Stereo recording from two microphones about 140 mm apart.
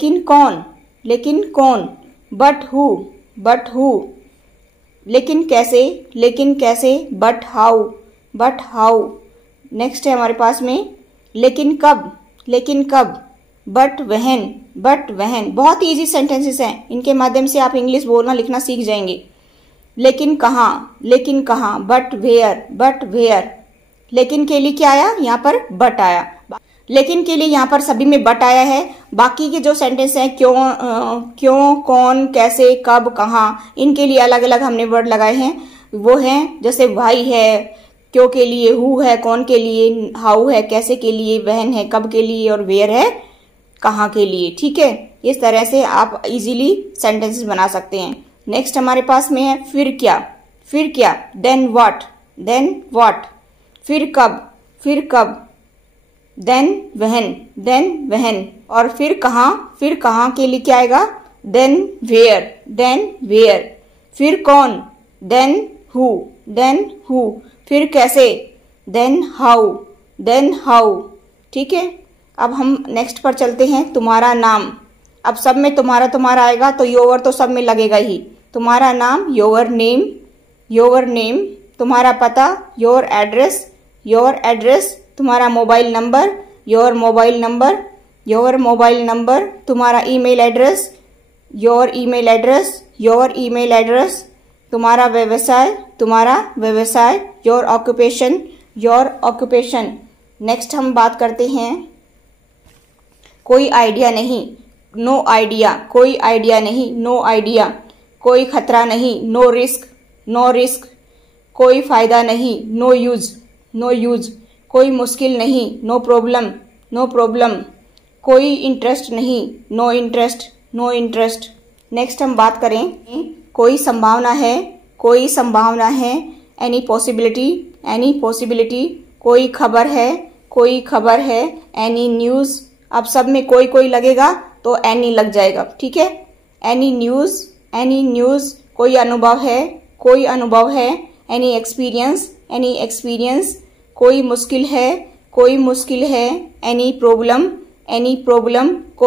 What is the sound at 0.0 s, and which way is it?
Speech, 5° right (ahead or behind).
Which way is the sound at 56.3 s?
5° right (ahead or behind).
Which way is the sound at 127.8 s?
Centre (ahead or behind).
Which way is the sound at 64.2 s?
5° right (ahead or behind).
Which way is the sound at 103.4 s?
10° left (ahead or behind).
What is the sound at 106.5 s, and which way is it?
A man's voice, centre (ahead or behind).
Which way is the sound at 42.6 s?
Centre (ahead or behind).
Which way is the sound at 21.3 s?
5° right (ahead or behind).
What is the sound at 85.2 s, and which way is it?
A woman's voice, centre (ahead or behind).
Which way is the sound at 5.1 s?
5° right (ahead or behind).